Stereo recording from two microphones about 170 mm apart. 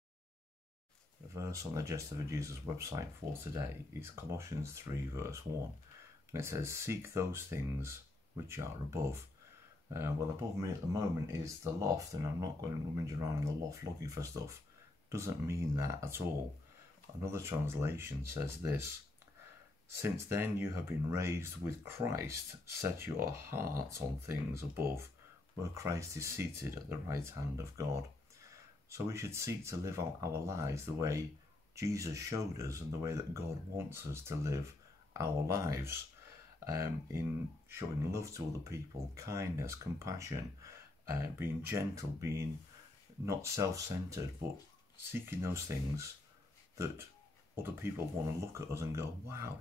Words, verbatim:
The verse on the Jest Over Jesus website for today is Colossians three verse one, and it says, "Seek those things which are above." Uh, well, above me at the moment is the loft, and I'm not going to rummage around in the loft looking for stuff. Doesn't mean that at all. Another translation says this: "Since then you have been raised with Christ, set your hearts on things above, where Christ is seated at the right hand of God." So we should seek to live out our lives the way Jesus showed us and the way that God wants us to live our lives, um, in showing love to other people, kindness, compassion, uh, being gentle, being not self-centered, but seeking those things that other people want to look at us and go, wow,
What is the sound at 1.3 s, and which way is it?
Speech, 20° right (ahead or behind).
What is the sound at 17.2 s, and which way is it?
Speech, 15° right (ahead or behind).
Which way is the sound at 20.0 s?
15° right (ahead or behind).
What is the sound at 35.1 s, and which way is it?
Speech, 15° right (ahead or behind).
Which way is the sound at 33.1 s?
15° right (ahead or behind).